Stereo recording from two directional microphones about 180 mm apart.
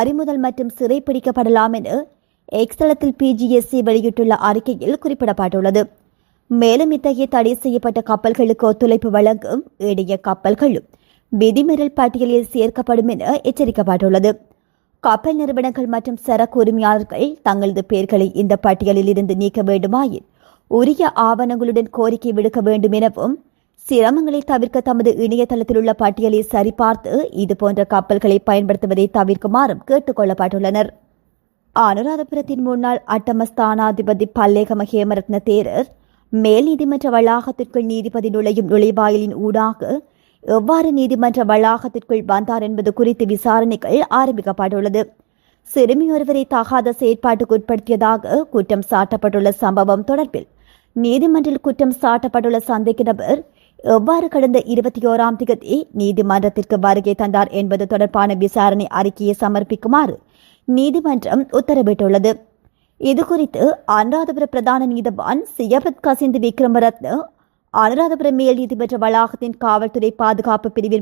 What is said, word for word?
பறிமுதல் மற்றும் சிறைப்பிடிக்கப்படலாம் என எக்ஸ்தளத்தில் பிஜிஎஸ்சி வெளியிட்டுள்ள அறிக்கையில் குறிப்பிடப்பட்டுள்ளது. மேலும் இத்தகைய தடை செய்யப்பட்ட கப்பல்களுக்கு ஒத்துழைப்பு வழங்கும் ஏனைய கப்பல்களும் விதிமீறல் பட்டியலில் சேர்க்கப்படும் என எச்சரிக்கப்பட்டுள்ளது. கப்பல் நிறுவனங்கள் மற்றும் சரக்கு உரிமையாளர்கள் தங்களது பெயர்களை இந்த பட்டியலில் இருந்து நீக்க வேண்டுமாயின் உரிய ஆவணங்களுடன் கோரிக்கை விடுக்க வேண்டும் எனவும், சிரமங்களை தவிர்க்க தமது இணையதளத்தில் உள்ள பட்டியலை சரிபார்த்து இதுபோன்ற கப்பல்களை பயன்படுத்துவதை தவிர்க்குமாறும் கேட்டுக் கொள்ளப்பட்டுள்ளனர். அனுராதபுரத்தின் முன்னாள் அட்டமஸ்தானாதிபதி பல்லேகம ஹேமரத்ன தேரர் மேல் நீதிமன்ற வளாகத்திற்குள் நீதிபதி நுழையும் நுழைவாயிலின் ஊடாக எவ்வாறு நீதிமன்ற வளாகத்திற்குள் வந்தார் என்பது குறித்து விசாரணைகள் ஆரம்பிக்கப்பட்டுள்ளது. சிறுமி ஒருவரை தகாத செயற்பாட்டுக்கு உட்படுத்தியதாக குற்றம் சாட்டப்பட்டுள்ள சம்பவம் தொடர்பில் நீதிமன்றில் குற்றம் சாட்டப்பட்டுள்ள சந்தேக நபர் எவ்வாறு கடந்த இருபத்தி ஓராம் தேதி நீதிமன்றத்திற்கு வருகை தந்தார் என்பது தொடர்பான விசாரணை அறிக்கையை சமர்ப்பிக்குமாறு நீதிமன்றம் உத்தரவிட்டுள்ளது. இதுகுறித்து அனுராதபுர பிரதான நீதவான் சியபத் கசிந்து விக்ரமரத்ன அனுராதபுரம் மேல் நீதிமன்ற வளாகத்தின் காவல்துறை பாதுகாப்பு பிரிவின்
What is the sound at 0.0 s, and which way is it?
A woman's voice, 30° right (ahead or behind).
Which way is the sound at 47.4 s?
35° right (ahead or behind).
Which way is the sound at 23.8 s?
30° right (ahead or behind).